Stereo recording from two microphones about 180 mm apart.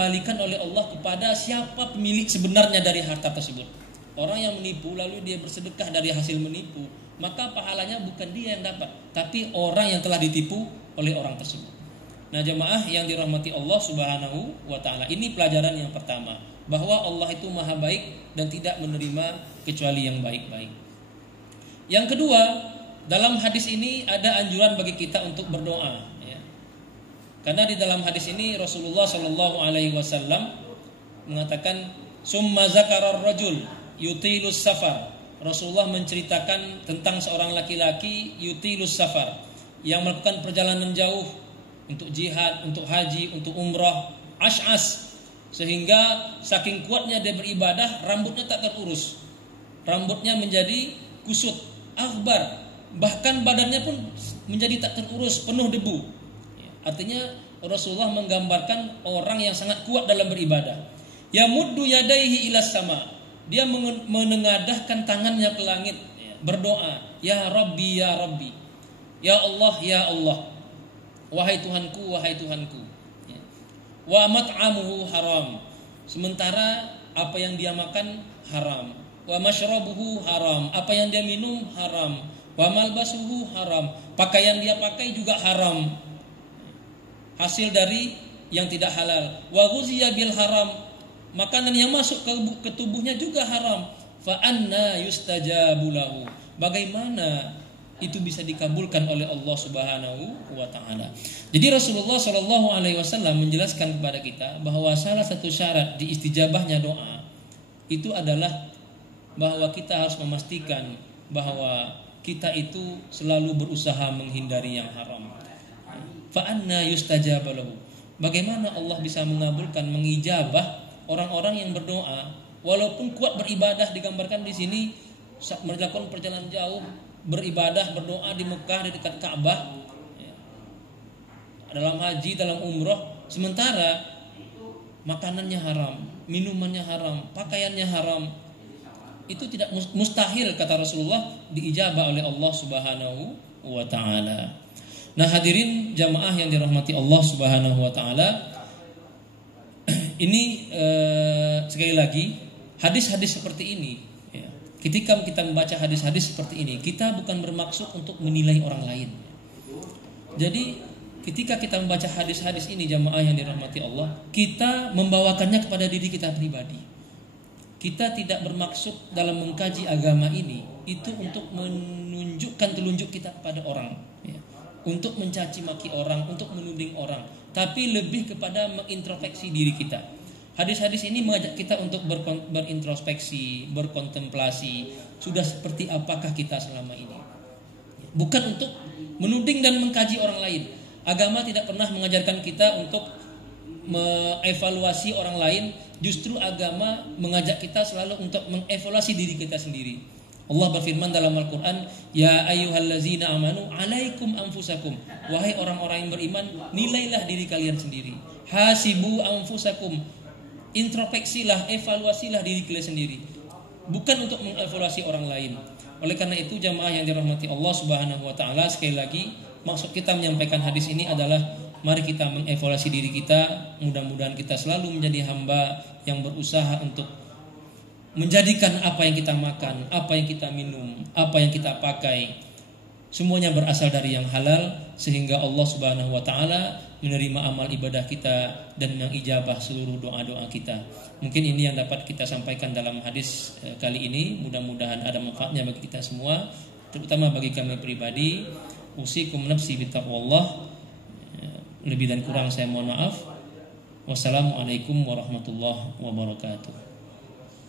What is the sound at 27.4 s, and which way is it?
A man's voice, 55° right (ahead or behind).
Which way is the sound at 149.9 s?
55° right (ahead or behind).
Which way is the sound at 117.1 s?
55° right (ahead or behind).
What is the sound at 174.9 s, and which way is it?
A man's voice, 55° right (ahead or behind).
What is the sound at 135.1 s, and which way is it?
A man's voice, 55° right (ahead or behind).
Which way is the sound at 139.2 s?
55° right (ahead or behind).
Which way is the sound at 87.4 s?
55° right (ahead or behind).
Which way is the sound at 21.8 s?
55° right (ahead or behind).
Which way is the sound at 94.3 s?
55° right (ahead or behind).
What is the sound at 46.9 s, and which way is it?
A man's voice, 55° right (ahead or behind).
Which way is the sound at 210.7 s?
55° right (ahead or behind).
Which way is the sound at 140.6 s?
55° right (ahead or behind).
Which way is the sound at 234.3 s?
55° right (ahead or behind).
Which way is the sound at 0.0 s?
55° right (ahead or behind).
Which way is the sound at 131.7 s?
55° right (ahead or behind).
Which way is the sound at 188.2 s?
55° right (ahead or behind).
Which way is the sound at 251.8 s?
55° right (ahead or behind).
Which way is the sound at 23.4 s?
55° right (ahead or behind).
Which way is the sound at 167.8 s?
55° right (ahead or behind).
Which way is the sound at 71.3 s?
55° right (ahead or behind).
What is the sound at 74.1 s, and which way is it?
A man's voice, 55° right (ahead or behind).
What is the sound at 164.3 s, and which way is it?
A man's voice, 55° right (ahead or behind).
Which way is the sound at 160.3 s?
55° right (ahead or behind).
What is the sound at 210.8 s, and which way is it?
A man's voice, 55° right (ahead or behind).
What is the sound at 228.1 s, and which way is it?
A man's voice, 55° right (ahead or behind).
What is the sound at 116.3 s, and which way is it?
Speech, 55° right (ahead or behind).